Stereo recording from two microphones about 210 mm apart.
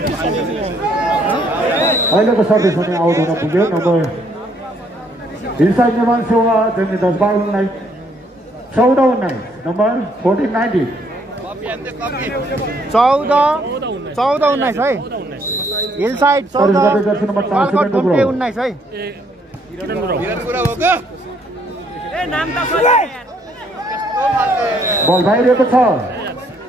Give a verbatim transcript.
अहिलेको सर्भिस पनि आउट हुन पुग्यो। नम्बर हिलसाइडमान सेवा जन्मित बाल नाइट चौध उन्नाइस नम्बर फोर्टिन नाइन्टी चौध चौध उन्नाइस है हिलसाइड चौध उन्नाइस है बल बाहिरिएको छ।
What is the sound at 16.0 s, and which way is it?
A man's voice, 10° right (ahead or behind).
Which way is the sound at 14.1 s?
Centre (ahead or behind).